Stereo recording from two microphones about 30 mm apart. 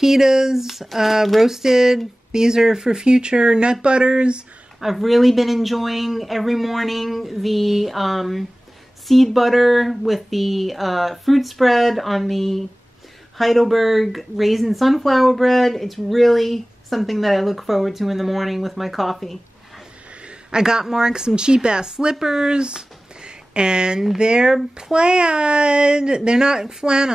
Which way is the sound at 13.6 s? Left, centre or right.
Centre.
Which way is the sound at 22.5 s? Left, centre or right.
Right.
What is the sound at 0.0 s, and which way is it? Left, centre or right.
Speech, centre.